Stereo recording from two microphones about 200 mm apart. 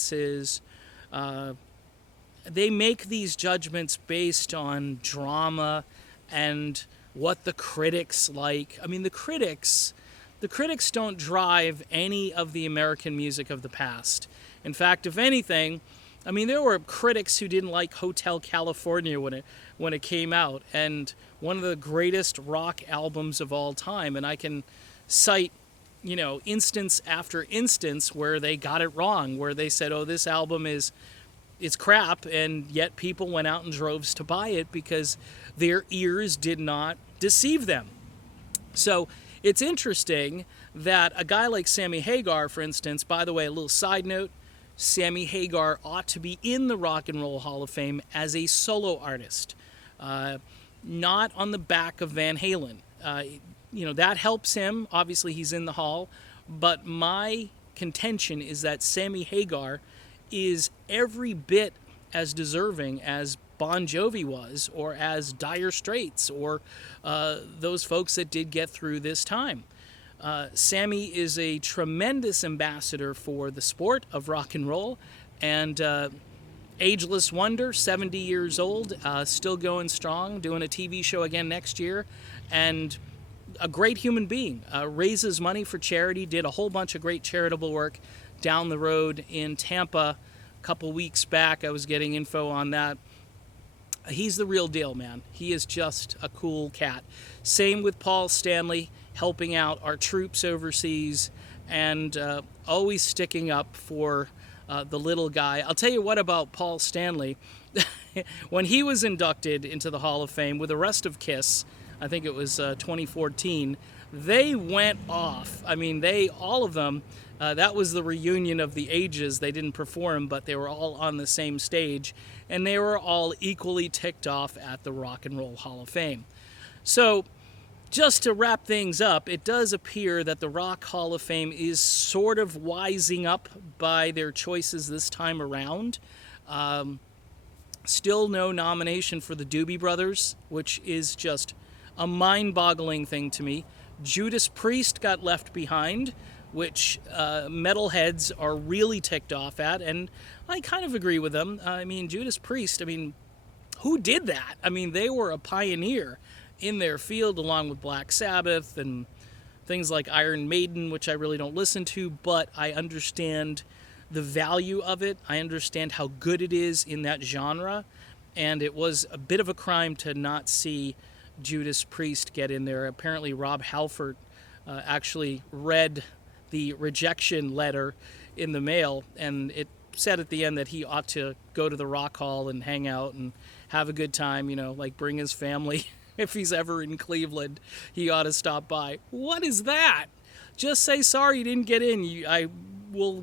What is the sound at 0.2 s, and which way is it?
Speech, 10° left (ahead or behind).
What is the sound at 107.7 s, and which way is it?
Speech, 10° left (ahead or behind).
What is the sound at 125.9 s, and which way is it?
Speech, 10° left (ahead or behind).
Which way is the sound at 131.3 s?
10° left (ahead or behind).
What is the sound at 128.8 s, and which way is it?
Speech, 10° left (ahead or behind).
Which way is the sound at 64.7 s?
10° left (ahead or behind).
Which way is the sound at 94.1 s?
5° left (ahead or behind).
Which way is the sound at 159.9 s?
10° left (ahead or behind).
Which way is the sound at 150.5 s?
10° left (ahead or behind).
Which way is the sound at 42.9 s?
10° left (ahead or behind).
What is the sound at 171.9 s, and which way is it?
Speech, 10° left (ahead or behind).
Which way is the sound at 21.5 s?
10° left (ahead or behind).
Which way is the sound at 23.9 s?
10° left (ahead or behind).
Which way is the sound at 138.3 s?
10° left (ahead or behind).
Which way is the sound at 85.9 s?
10° left (ahead or behind).